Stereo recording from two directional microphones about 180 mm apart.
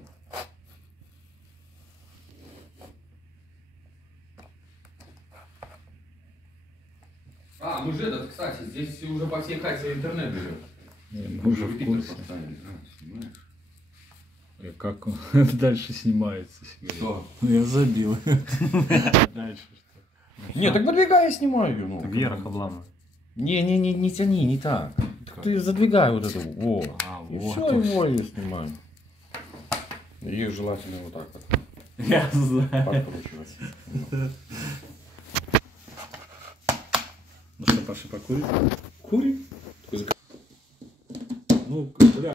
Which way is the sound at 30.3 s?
40° left (ahead or behind).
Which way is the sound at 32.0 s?
5° left (ahead or behind).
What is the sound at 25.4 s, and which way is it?
Music, 35° left (ahead or behind).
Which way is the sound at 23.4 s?
40° left (ahead or behind).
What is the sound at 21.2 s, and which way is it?
Speech, 40° left (ahead or behind).